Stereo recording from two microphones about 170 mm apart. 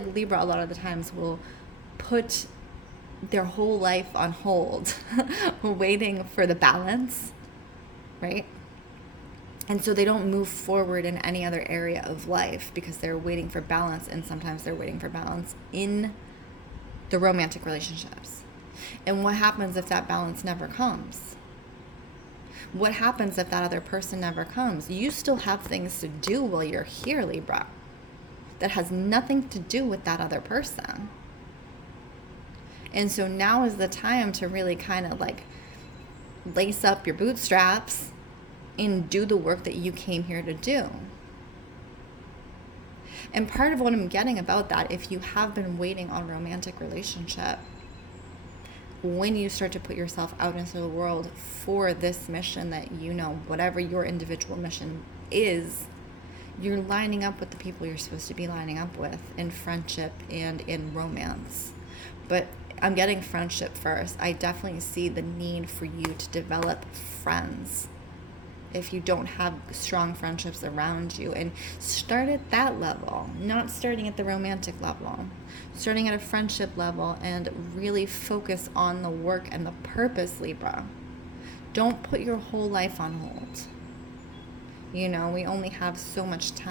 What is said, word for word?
Libra a lot of the times will put their whole life on hold waiting for the balance, right? And so they don't move forward in any other area of life because they're waiting for balance, and sometimes they're waiting for balance in the romantic relationships. And what happens if that balance never comes? What happens if that other person never comes? You still have things to do while you're here, Libra. That has nothing to do with that other person. And so now is the time to really kind of like lace up your bootstraps and do the work that you came here to do. And part of what I'm getting about that, if you have been waiting on a romantic relationship, when you start to put yourself out into the world for this mission that you know, whatever your individual mission is, you're lining up with the people you're supposed to be lining up with in friendship and in romance. But I'm getting friendship first. I definitely see the need for you to develop friends if you don't have strong friendships around you, and start at that level, not starting at the romantic level, starting at a friendship level, and really focus on the work and the purpose, Libra. Don't put your whole life on hold. You know, we only have so much time.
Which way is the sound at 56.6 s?
55° right (ahead or behind).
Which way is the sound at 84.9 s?
55° right (ahead or behind).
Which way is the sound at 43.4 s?
55° right (ahead or behind).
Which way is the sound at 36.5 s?
55° right (ahead or behind).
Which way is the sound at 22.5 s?
55° right (ahead or behind).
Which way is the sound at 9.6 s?
55° right (ahead or behind).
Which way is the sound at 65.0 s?
55° right (ahead or behind).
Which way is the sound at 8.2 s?
55° right (ahead or behind).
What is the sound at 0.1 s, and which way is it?
A woman's voice, 55° right (ahead or behind).